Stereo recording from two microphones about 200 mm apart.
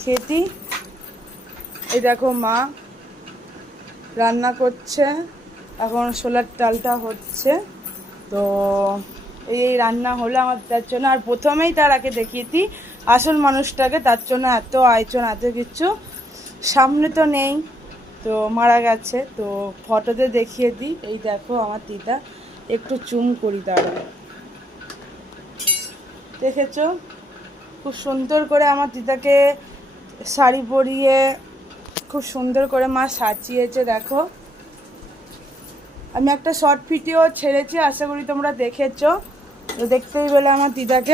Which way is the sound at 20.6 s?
15° right (ahead or behind).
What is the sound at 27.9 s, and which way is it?
A woman's voice, 20° right (ahead or behind).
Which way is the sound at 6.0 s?
Centre (ahead or behind).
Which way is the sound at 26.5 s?
40° right (ahead or behind).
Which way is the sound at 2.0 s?
10° right (ahead or behind).